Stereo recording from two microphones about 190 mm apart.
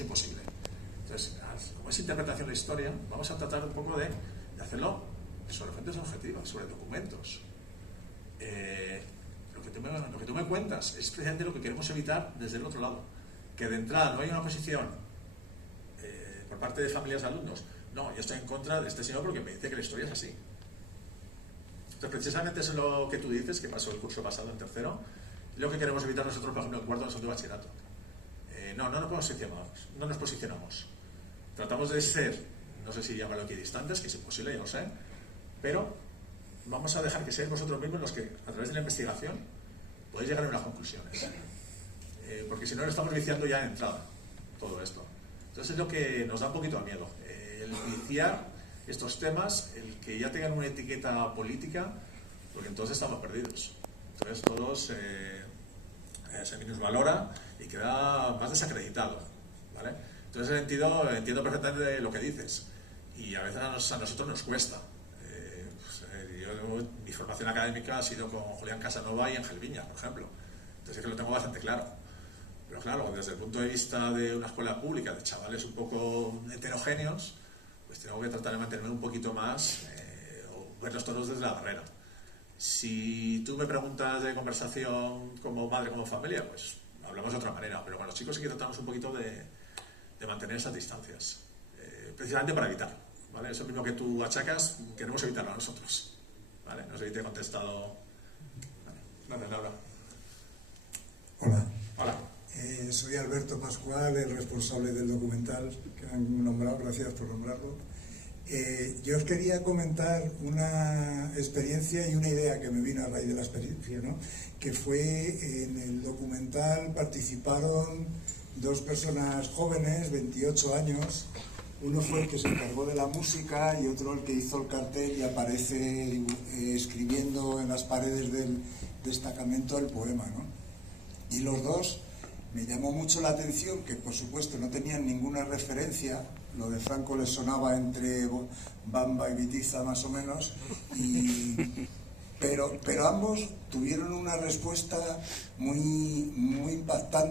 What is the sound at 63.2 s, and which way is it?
Speech, 65° right (ahead or behind).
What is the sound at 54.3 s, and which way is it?
Speech, 60° right (ahead or behind).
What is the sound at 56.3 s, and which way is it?
Speech, 65° right (ahead or behind).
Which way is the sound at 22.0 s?
60° right (ahead or behind).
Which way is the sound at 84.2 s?
60° right (ahead or behind).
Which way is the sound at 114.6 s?
60° right (ahead or behind).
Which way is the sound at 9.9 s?
60° right (ahead or behind).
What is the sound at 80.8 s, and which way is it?
Speech, 65° right (ahead or behind).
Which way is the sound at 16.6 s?
60° right (ahead or behind).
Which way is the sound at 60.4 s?
65° right (ahead or behind).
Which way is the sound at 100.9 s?
65° right (ahead or behind).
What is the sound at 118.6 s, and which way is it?
Speech, 60° right (ahead or behind).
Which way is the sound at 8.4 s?
60° right (ahead or behind).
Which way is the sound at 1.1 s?
55° right (ahead or behind).